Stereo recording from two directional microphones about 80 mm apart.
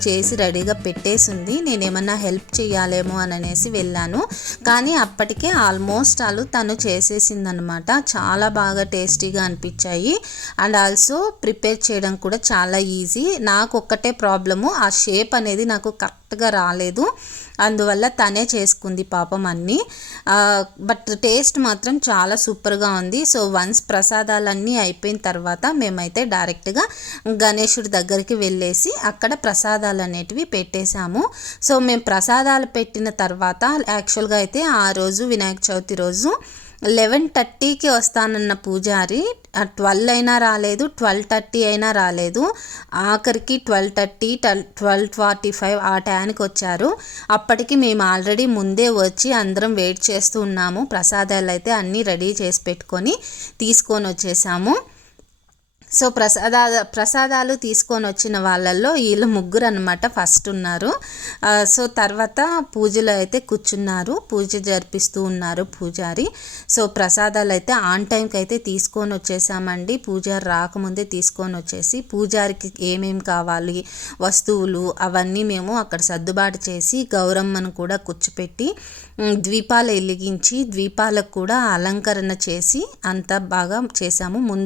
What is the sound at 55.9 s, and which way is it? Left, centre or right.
Speech, left.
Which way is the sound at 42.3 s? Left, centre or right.
Left.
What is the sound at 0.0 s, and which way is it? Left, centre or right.
A woman's voice, left.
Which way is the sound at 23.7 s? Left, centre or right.
Left.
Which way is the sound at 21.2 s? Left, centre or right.
Left.